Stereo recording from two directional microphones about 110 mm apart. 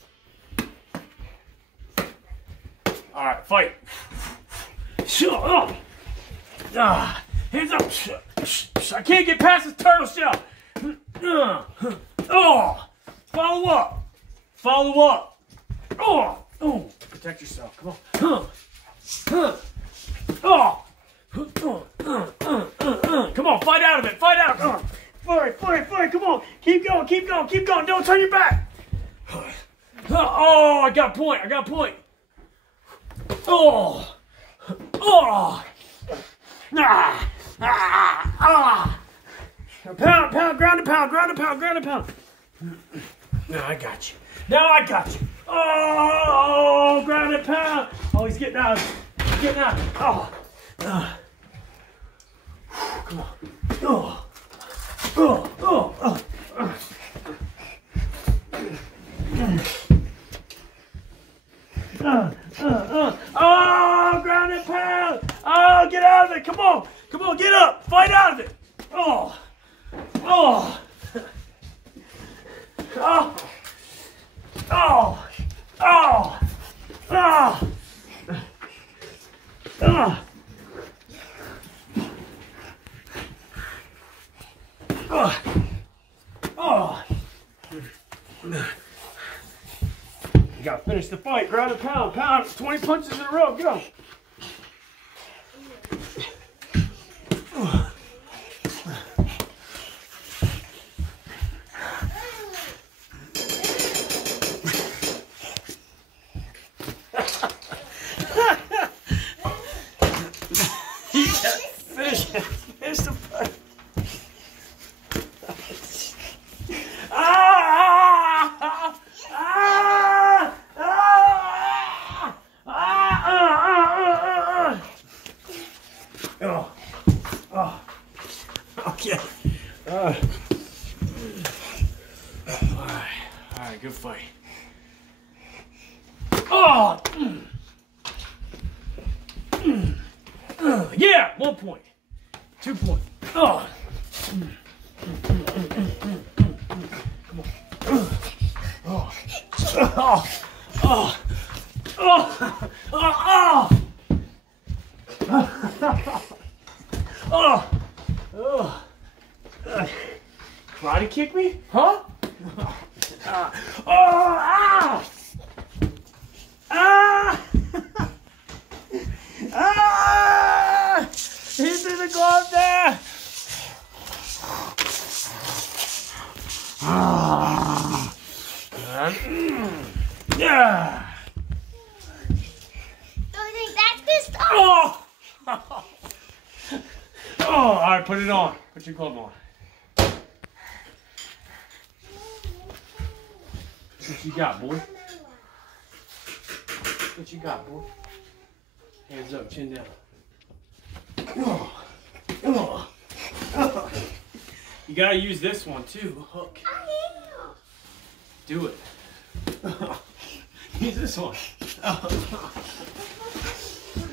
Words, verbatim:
All right, fight. Ah, hands up. I can't get past this turtle shell. Oh, follow up. Follow up. Oh, oh, protect yourself. Come on. Oh, come on, fight out of it. Fight out. Come on. Fight, fight, fight. Come on. Keep going, keep going, keep going. Don't turn your back. Oh, I got a point. I got a point. Oh, oh, ah, ah, ah. Pound, pound, ground and pound, ground and pound, ground and pound. Now I got you. Now I got you. Oh, ground and pound. Oh, he's getting out. He's getting out. Oh, uh. Come on. Oh, oh, oh, oh. Uh. Uh, uh, uh. Oh, ground and pound. Oh, get out of it. Come on. Come on, get up. Fight out of it. Oh. Oh. Oh. Oh. Oh. Oh. Oh. Oh. Oh. You gotta finish the fight. Ground and pound, pound. twenty punches in a row. Go. You gotta finish it. Finish the fight. Oh, oh, okay. Uh, all right, all right, good fight. Oh, mm. Mm. Uh, yeah, one point, two point. Oh, mm. Mm, mm, mm, mm, mm, mm. Come on. Oh, oh, oh, oh, oh, oh. Oh, oh, uh, karate kick me? Huh? uh, oh, ah, ah, ah, he didn't go up there. Ah, yeah. Don't think that's good stuff. Oh. Oh, all right, put it on. Put your glove on. What you got, boy? What you got, boy? Hands up, chin down. Oh. Oh. Oh. You gotta use this one too, hook. Do it. Use this one.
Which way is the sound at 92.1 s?
Centre (ahead or behind).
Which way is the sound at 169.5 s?
10° left (ahead or behind).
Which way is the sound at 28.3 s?
30° left (ahead or behind).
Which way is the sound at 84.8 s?
5° left (ahead or behind).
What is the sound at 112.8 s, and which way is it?
Music, 10° left (ahead or behind).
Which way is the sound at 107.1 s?
Centre (ahead or behind).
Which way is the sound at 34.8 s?
20° left (ahead or behind).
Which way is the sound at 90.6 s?
5° left (ahead or behind).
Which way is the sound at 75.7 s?
5° right (ahead or behind).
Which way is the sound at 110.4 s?
10° left (ahead or behind).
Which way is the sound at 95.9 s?
10° left (ahead or behind).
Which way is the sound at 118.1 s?
10° left (ahead or behind).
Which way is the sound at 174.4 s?
5° left (ahead or behind).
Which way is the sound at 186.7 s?
Centre (ahead or behind).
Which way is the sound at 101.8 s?
5° left (ahead or behind).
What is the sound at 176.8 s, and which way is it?
Growling, centre (ahead or behind).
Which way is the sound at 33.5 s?
65° left (ahead or behind).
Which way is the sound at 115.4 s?
Centre (ahead or behind).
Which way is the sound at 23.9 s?
25° left (ahead or behind).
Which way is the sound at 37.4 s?
10° right (ahead or behind).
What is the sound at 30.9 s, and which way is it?
Speech, 60° left (ahead or behind).